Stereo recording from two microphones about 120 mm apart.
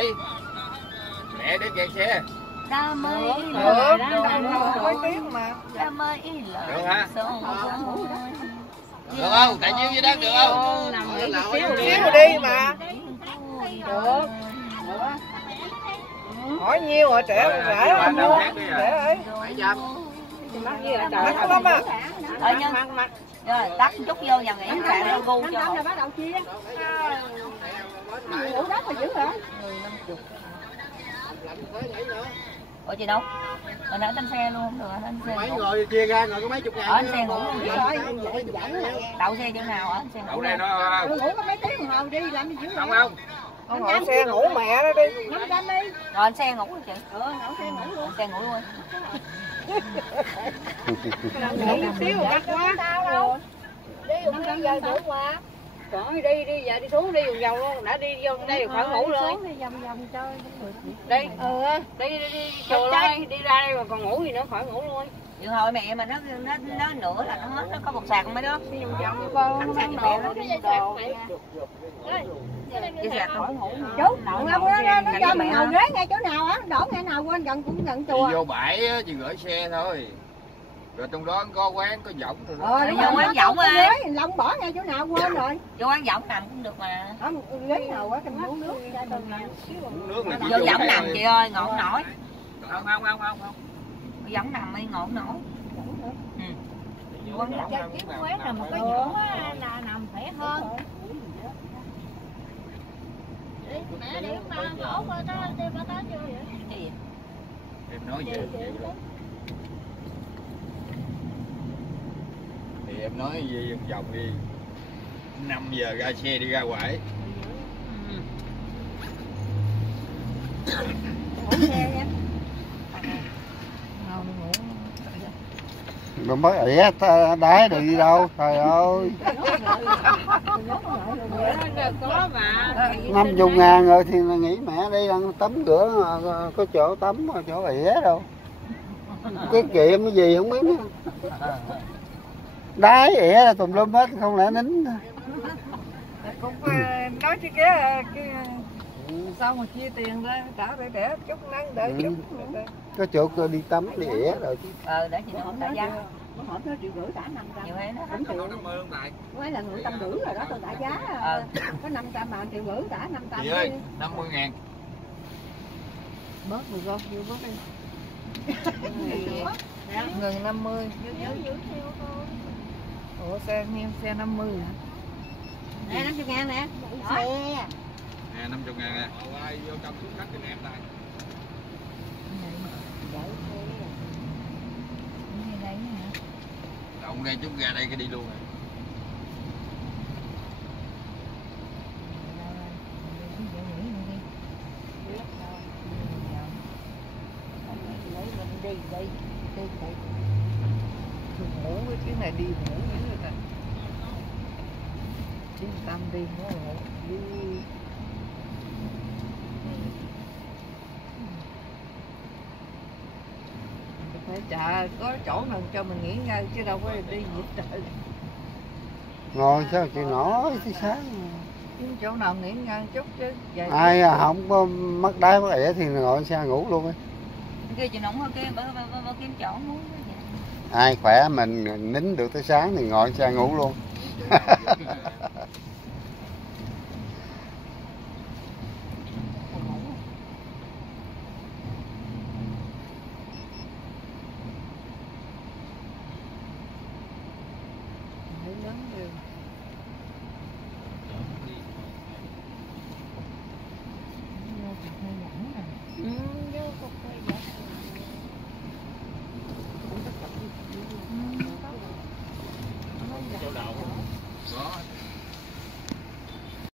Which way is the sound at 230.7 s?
25° right (ahead or behind).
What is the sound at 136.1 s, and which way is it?
Speech, 10° right (ahead or behind).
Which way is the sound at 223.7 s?
25° right (ahead or behind).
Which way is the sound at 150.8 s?
55° right (ahead or behind).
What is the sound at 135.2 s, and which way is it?
Speech, 10° left (ahead or behind).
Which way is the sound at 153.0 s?
25° right (ahead or behind).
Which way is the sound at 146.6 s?
Centre (ahead or behind).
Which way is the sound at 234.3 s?
20° right (ahead or behind).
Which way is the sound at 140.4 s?
15° right (ahead or behind).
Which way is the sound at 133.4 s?
20° right (ahead or behind).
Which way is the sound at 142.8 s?
20° right (ahead or behind).